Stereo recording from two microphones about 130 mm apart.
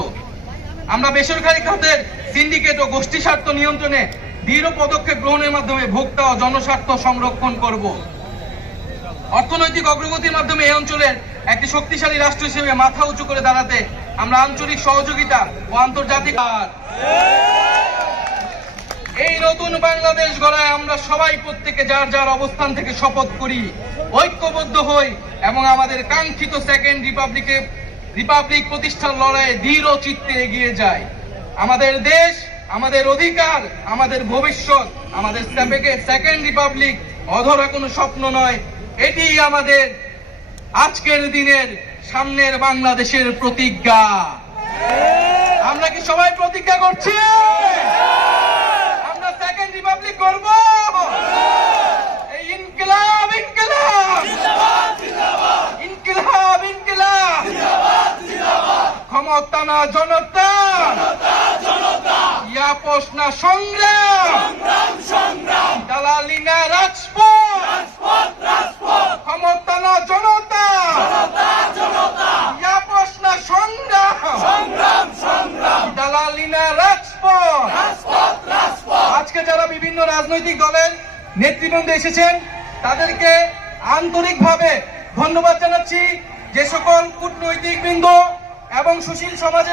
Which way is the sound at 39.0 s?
10° left (ahead or behind).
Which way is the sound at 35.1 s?
5° left (ahead or behind).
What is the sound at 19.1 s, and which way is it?
A man's voice, 5° left (ahead or behind).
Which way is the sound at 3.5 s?
10° right (ahead or behind).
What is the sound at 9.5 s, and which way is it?
A man's voice, 5° right (ahead or behind).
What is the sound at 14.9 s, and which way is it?
A man's voice, 35° right (ahead or behind).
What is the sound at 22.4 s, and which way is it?
A man's voice, centre (ahead or behind).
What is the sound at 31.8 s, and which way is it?
A man's voice, centre (ahead or behind).